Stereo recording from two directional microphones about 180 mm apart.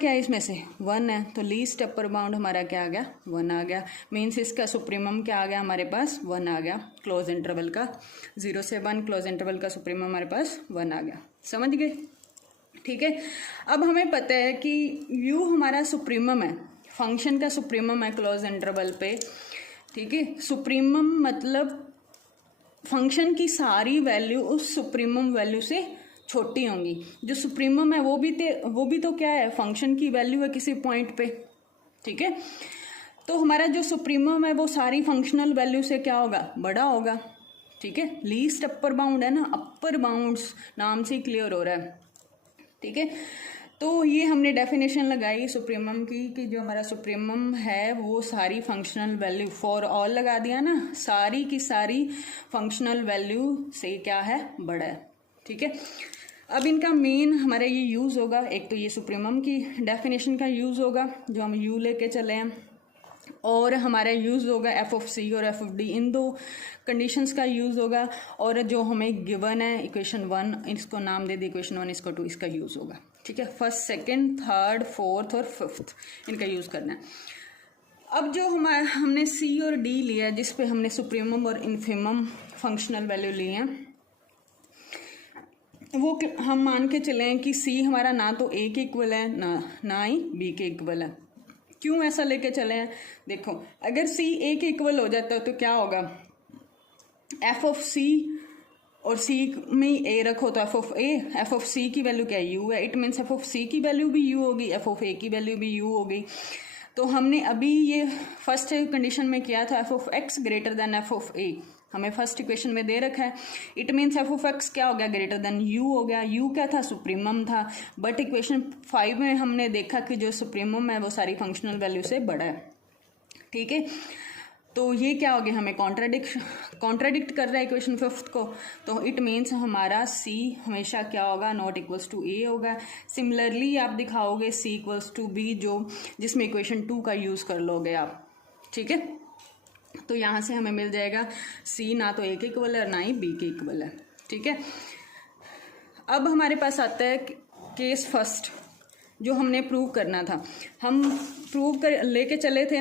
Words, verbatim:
क्या इसमें से वन है, तो लीस्ट अपर बाउंड हमारा क्या आ गया, वन आ गया। मीन्स इसका सुप्रीमम क्या आ गया हमारे पास, वन आ गया। क्लोज इंटरवल का जीरो से वन क्लोज इंटरवल का सुप्रीमम हमारे पास वन आ गया। समझ गए, ठीक है। अब हमें पता है कि यू हमारा सुप्रीमम है, फंक्शन का सुप्रीमम है क्लोज इंटरवल पे, ठीक है। सुप्रीमम मतलब फंक्शन की सारी वैल्यू उस सुप्रीमम वैल्यू से छोटी होंगी। जो सुप्रीमम है वो भी ते वो भी तो क्या है, फंक्शन की वैल्यू है किसी पॉइंट पे, ठीक है। तो हमारा जो सुप्रीमम है वो सारी फंक्शनल वैल्यू से क्या होगा, बड़ा होगा, ठीक है। लीस्ट अपर बाउंड है ना, अपर बाउंड्स नाम से क्लियर हो रहा है, ठीक है। तो ये हमने डेफिनेशन लगाई सुप्रीमम की कि जो हमारा सुप्रीमम है वो सारी फंक्शनल वैल्यू, फॉर ऑल लगा दिया ना, सारी की सारी फंक्शनल वैल्यू से क्या है, बड़ा है, ठीक है। अब इनका मेन हमारा ये यूज़ होगा, एक तो ये सुप्रीमम की डेफिनेशन का यूज़ होगा जो हम यू लेके चले हैं, और हमारा यूज़ होगा एफ ऑफ सी और एफ ऑफ डी, इन दो कंडीशंस का यूज़ होगा। और जो हमें गिवन है इक्वेशन वन, इसको नाम दे दे इक्वेशन वन, इसको टू, इसका यूज़ होगा, ठीक है। फर्स्ट, सेकंड, थर्ड, फोर्थ और फिफ्थ इनका यूज़ करना है। अब जो हमारा हमने सी और डी लिया है, जिस पे हमने सुप्रीमम और इन्फीमम फंक्शनल वैल्यू लिए हैं, वो हम मान के चले हैं कि सी हमारा ना तो ए के इक्वल है ना ना ही बी के इक्वल है। क्यों ऐसा लेके चले हैं, देखो अगर सी ए के इक्वल हो जाता है तो क्या होगा, एफ ऑफ सी और सी में ए रखो तो F of A, F of सी की वैल्यू क्या यू है, इट मीन्स एफ ऑफ सी की वैल्यू भी यू होगी, एफ ऑफ ए की वैल्यू भी यू होगी। तो हमने अभी ये फर्स्ट कंडीशन में किया था F of x greater than F of ए, हमें फर्स्ट इक्वेशन में दे रखा है। It means F of x क्या हो गया, ग्रेटर देन यू हो गया। यू क्या था, सुप्रीमम था। बट इक्वेशन फाइव में हमने देखा कि जो सुप्रीमम है वो सारी फंक्शनल वैल्यू से बड़ा है, ठीक है। तो ये क्या हो गया, हमें कॉन्ट्राडिक्ट कॉन्ट्राडिक्ट कर रहा है इक्वेशन फिफ्थ को। तो इट मीन्स हमारा सी हमेशा क्या होगा, नॉट इक्वल्स टू ए होगा। सिमिलरली आप दिखाओगे सी इक्वल्स टू बी, जो जिसमें इक्वेशन टू का यूज़ कर लोगे आप, ठीक है। तो यहाँ से हमें मिल जाएगा सी ना तो ए के इक्वल है और ना ही बी के इक्वल है, ठीक है। अब हमारे पास आता है केस फर्स्ट, जो हमने प्रूव करना था। हम प्रूव कर लेके चले थे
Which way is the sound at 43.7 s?
50° left (ahead or behind).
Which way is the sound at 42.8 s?
50° left (ahead or behind).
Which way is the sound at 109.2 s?
50° left (ahead or behind).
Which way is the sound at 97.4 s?
45° left (ahead or behind).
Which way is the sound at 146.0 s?
60° left (ahead or behind).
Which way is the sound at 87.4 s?
50° left (ahead or behind).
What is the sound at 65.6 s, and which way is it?
Speech, 50° left (ahead or behind).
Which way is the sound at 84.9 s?
50° left (ahead or behind).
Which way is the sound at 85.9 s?
45° left (ahead or behind).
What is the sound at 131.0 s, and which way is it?
Speech, 45° left (ahead or behind).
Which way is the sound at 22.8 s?
45° left (ahead or behind).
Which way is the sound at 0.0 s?
50° left (ahead or behind).